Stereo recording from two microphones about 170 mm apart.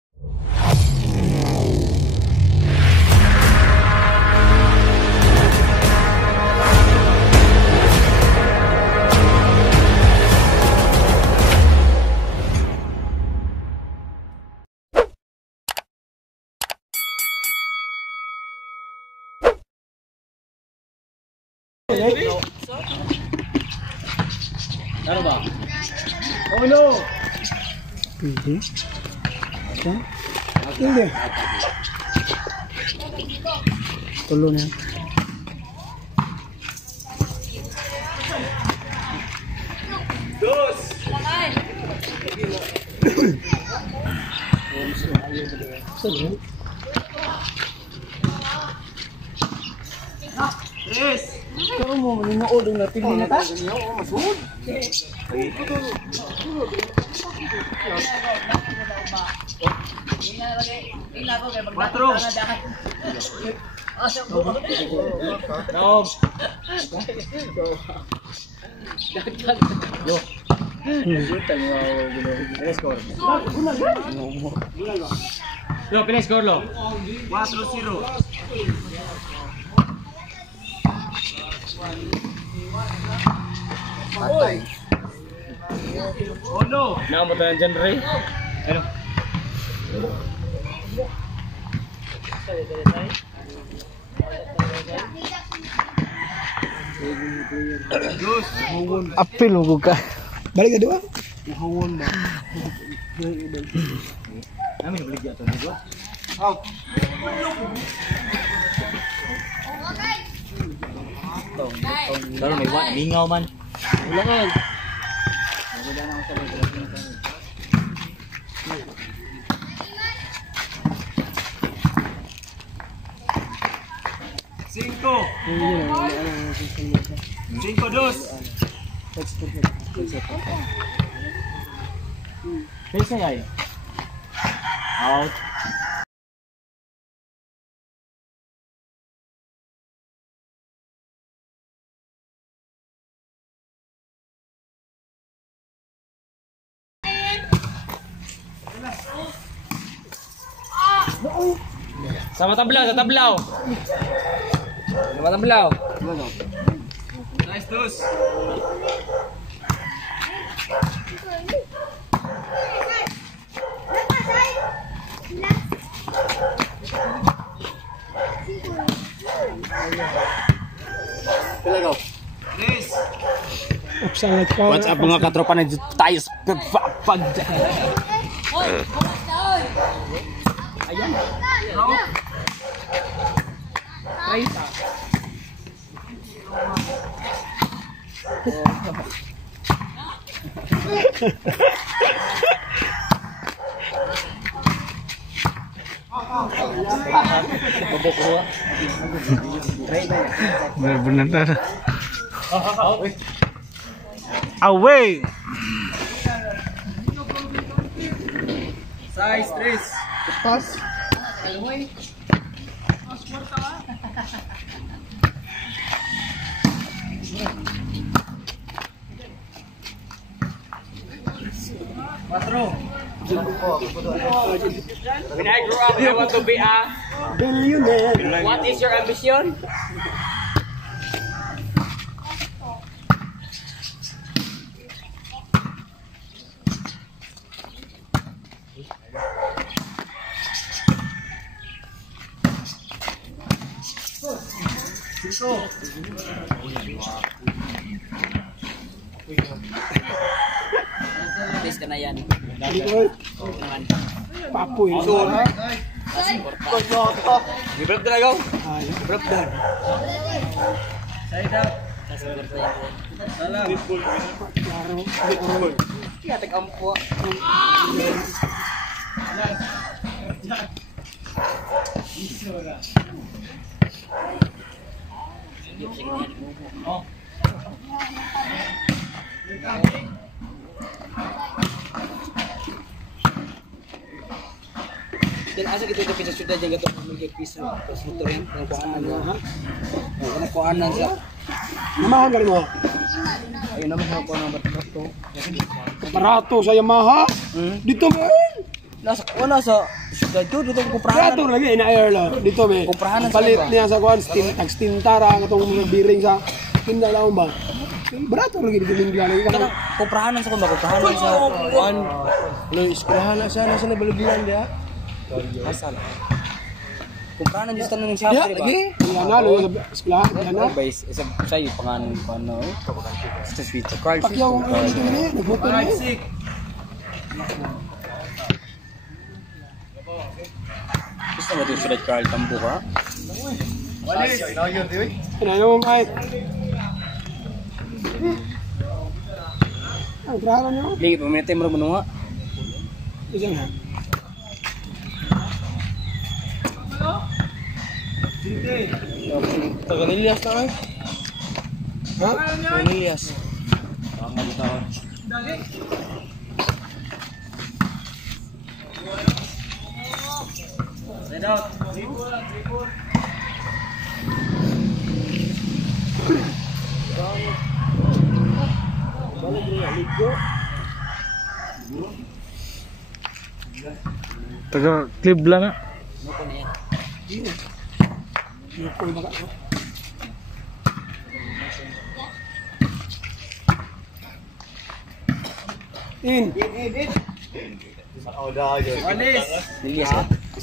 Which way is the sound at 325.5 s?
50° right (ahead or behind).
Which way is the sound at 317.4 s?
25° right (ahead or behind).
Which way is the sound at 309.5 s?
30° right (ahead or behind).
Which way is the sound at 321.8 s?
25° right (ahead or behind).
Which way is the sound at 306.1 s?
65° right (ahead or behind).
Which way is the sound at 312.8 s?
35° left (ahead or behind).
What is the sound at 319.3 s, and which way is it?
A man's voice, 50° right (ahead or behind).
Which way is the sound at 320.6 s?
25° right (ahead or behind).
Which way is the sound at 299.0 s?
25° right (ahead or behind).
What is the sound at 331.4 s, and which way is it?
Speech, 10° right (ahead or behind).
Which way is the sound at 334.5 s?
15° left (ahead or behind).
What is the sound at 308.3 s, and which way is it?
Speech, 70° right (ahead or behind).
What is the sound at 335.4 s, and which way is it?
Speech, 40° right (ahead or behind).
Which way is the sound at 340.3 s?
40° right (ahead or behind).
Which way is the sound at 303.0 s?
25° right (ahead or behind).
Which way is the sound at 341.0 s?
15° right (ahead or behind).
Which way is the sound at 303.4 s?
50° right (ahead or behind).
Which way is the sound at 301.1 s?
50° right (ahead or behind).